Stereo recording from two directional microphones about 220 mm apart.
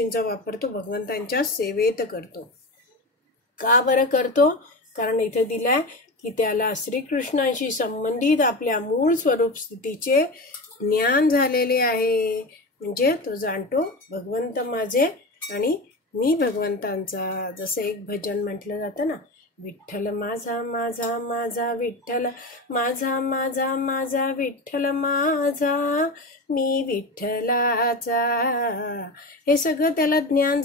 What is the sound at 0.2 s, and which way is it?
Speech, 45° left (ahead or behind).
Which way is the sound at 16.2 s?
45° left (ahead or behind).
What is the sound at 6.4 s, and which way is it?
Speech, 35° left (ahead or behind).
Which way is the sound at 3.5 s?
35° left (ahead or behind).